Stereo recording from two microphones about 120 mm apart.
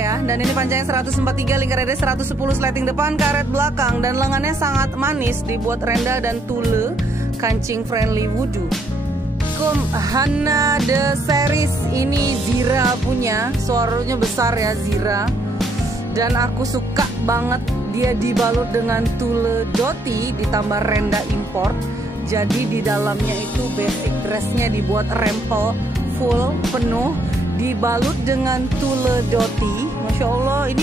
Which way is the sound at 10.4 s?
25° right (ahead or behind).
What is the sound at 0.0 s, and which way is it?
Music, 25° right (ahead or behind).